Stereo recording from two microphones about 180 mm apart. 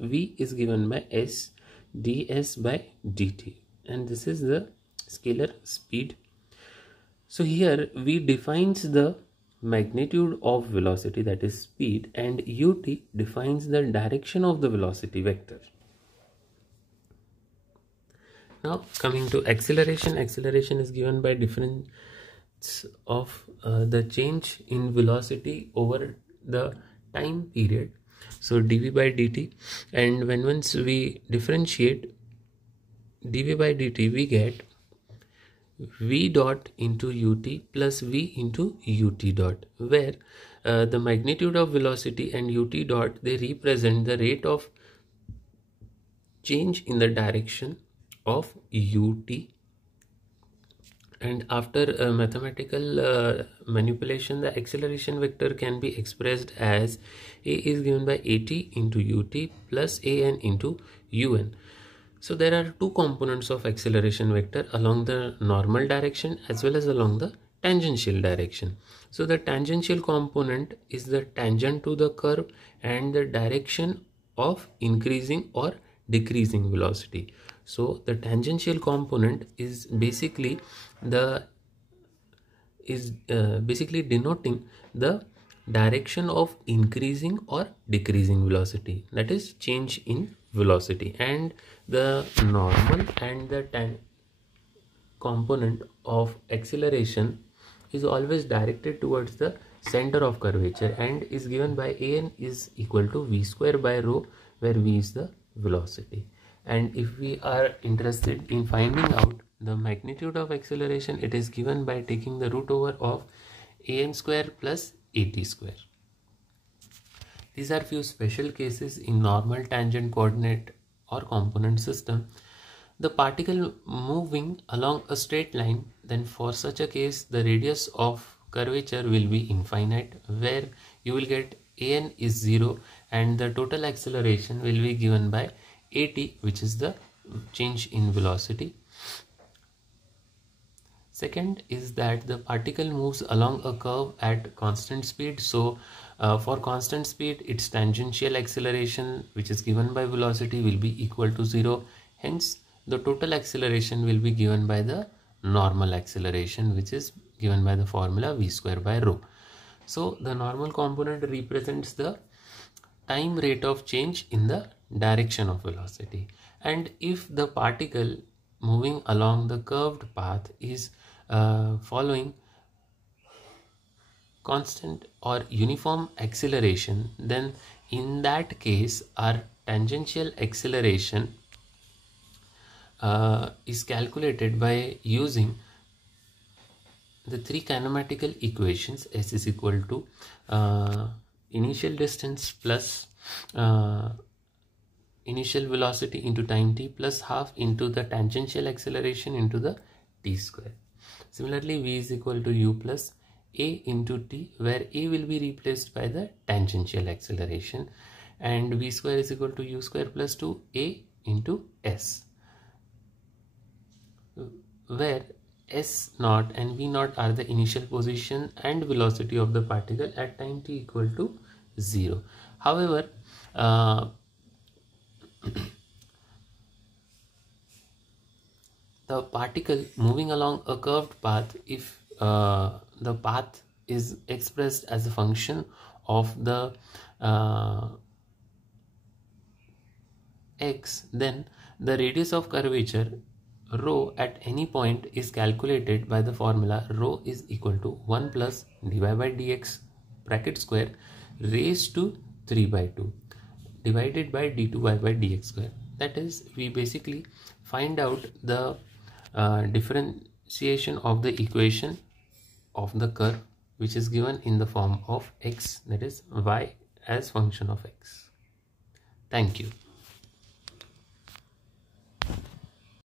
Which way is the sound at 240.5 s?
Centre (ahead or behind).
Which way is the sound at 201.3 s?
5° right (ahead or behind).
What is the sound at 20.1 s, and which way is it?
Speech, 10° right (ahead or behind).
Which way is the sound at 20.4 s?
35° right (ahead or behind).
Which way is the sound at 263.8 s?
20° left (ahead or behind).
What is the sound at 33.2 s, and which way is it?
Speech, centre (ahead or behind).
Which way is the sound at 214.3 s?
10° right (ahead or behind).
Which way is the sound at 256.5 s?
20° left (ahead or behind).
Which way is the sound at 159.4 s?
5° right (ahead or behind).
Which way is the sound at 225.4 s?
5° right (ahead or behind).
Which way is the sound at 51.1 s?
Centre (ahead or behind).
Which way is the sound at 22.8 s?
25° right (ahead or behind).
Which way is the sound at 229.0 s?
5° right (ahead or behind).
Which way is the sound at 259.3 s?
5° left (ahead or behind).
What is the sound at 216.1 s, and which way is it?
Speech, 10° right (ahead or behind).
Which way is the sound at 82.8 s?
5° left (ahead or behind).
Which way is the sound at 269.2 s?
Centre (ahead or behind).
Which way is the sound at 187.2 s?
Centre (ahead or behind).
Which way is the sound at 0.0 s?
5° left (ahead or behind).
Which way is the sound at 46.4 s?
10° left (ahead or behind).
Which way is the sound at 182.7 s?
Centre (ahead or behind).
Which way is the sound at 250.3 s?
10° right (ahead or behind).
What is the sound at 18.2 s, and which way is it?
Speech, centre (ahead or behind).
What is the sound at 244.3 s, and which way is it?
Speech, 5° right (ahead or behind).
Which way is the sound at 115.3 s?
20° left (ahead or behind).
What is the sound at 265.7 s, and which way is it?
Speech, 5° left (ahead or behind).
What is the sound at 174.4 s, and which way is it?
Speech, 5° right (ahead or behind).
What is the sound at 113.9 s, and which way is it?
Speech, centre (ahead or behind).